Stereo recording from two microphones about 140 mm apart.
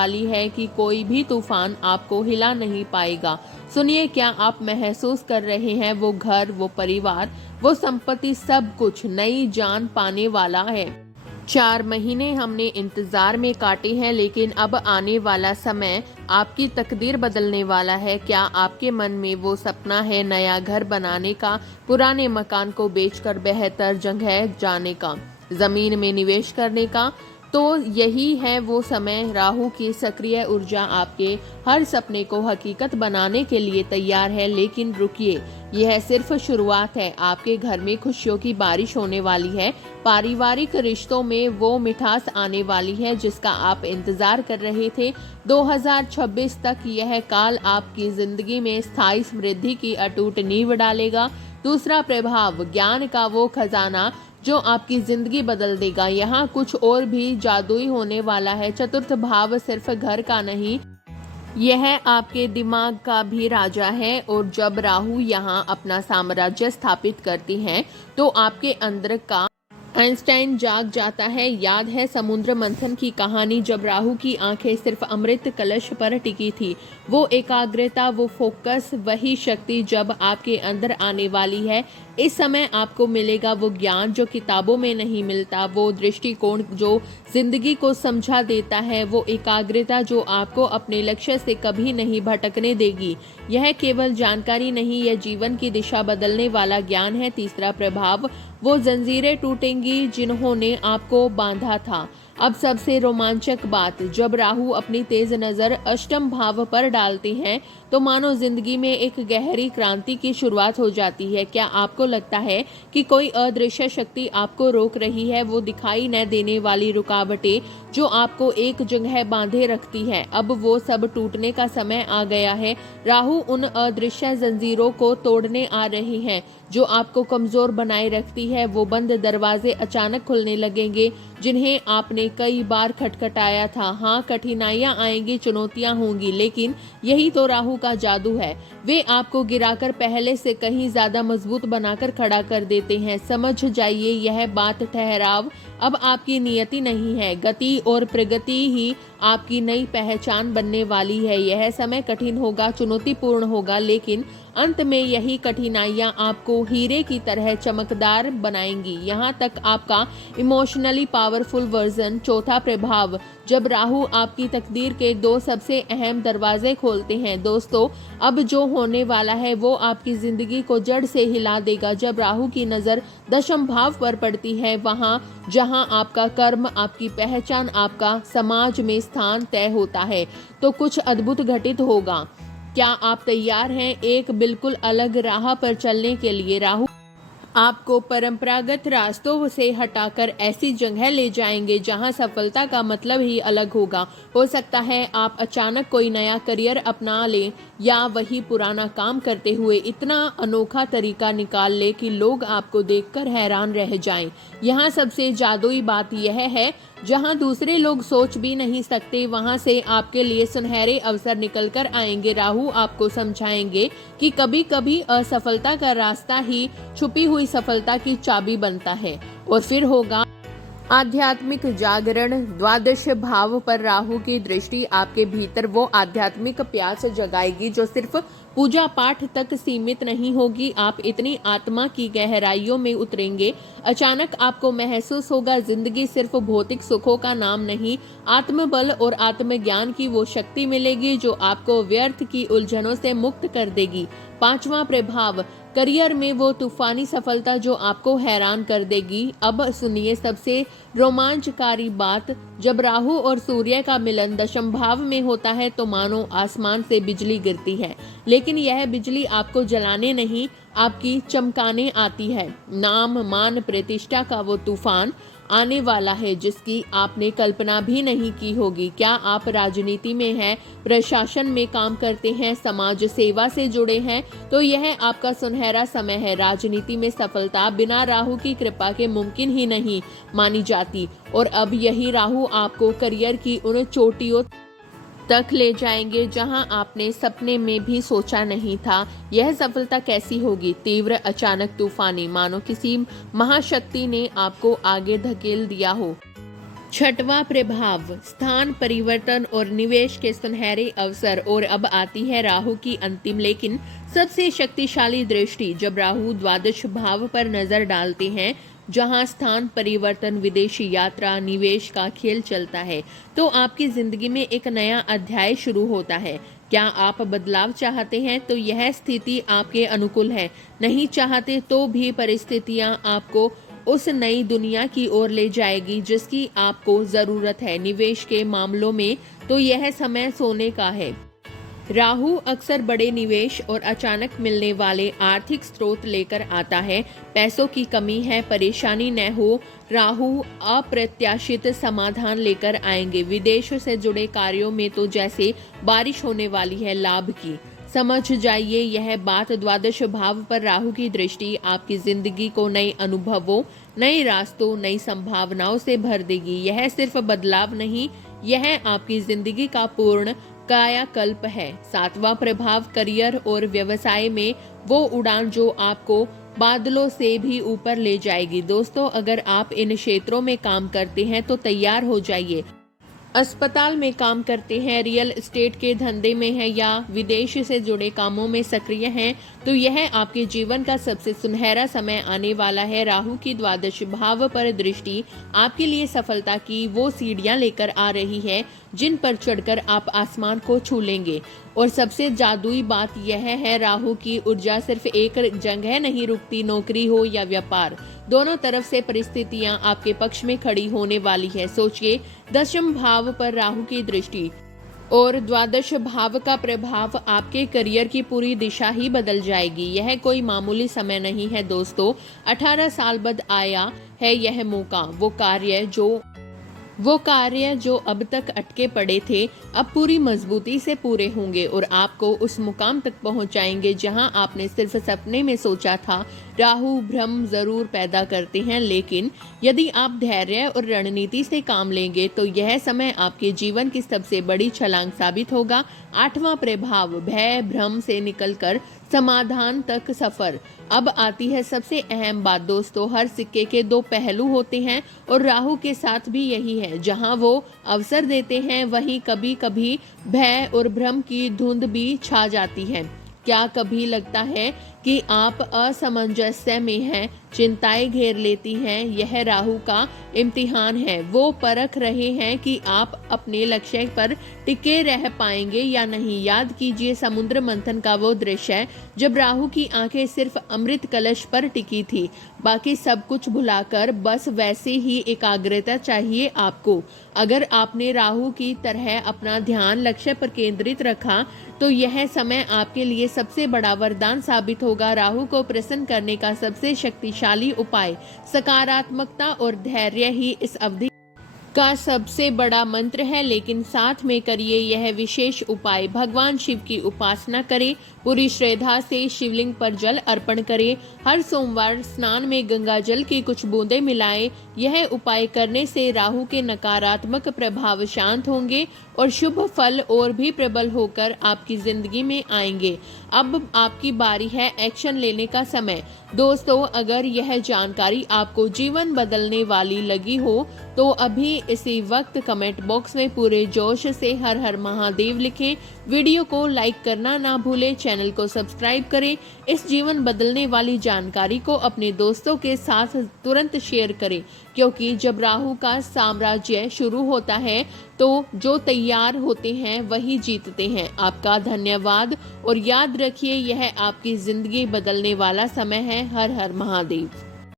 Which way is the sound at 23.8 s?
30° left (ahead or behind).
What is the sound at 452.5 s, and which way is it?
A woman's voice, 55° left (ahead or behind).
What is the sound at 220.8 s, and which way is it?
A woman's voice, 25° left (ahead or behind).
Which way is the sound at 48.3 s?
40° left (ahead or behind).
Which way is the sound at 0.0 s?
40° left (ahead or behind).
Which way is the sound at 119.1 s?
40° left (ahead or behind).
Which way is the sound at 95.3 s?
45° left (ahead or behind).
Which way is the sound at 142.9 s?
40° left (ahead or behind).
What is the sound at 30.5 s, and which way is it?
A woman's voice, 50° left (ahead or behind).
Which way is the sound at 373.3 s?
35° left (ahead or behind).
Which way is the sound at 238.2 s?
40° left (ahead or behind).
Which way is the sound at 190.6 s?
45° left (ahead or behind).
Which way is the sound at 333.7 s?
55° left (ahead or behind).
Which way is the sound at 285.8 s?
30° left (ahead or behind).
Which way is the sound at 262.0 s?
40° left (ahead or behind).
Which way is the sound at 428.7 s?
55° left (ahead or behind).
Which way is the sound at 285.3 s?
30° left (ahead or behind).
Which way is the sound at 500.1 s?
50° left (ahead or behind).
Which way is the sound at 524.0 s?
50° left (ahead or behind).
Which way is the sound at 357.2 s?
50° left (ahead or behind).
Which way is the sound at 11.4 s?
30° left (ahead or behind).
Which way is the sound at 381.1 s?
50° left (ahead or behind).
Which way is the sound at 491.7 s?
45° left (ahead or behind).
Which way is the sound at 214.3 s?
35° left (ahead or behind).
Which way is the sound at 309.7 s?
50° left (ahead or behind).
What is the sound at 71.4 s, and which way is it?
A woman's voice, 35° left (ahead or behind).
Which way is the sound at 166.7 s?
40° left (ahead or behind).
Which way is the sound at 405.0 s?
35° left (ahead or behind).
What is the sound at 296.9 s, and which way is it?
A woman's voice, 55° left (ahead or behind).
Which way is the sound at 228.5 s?
45° left (ahead or behind).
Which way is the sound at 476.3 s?
60° left (ahead or behind).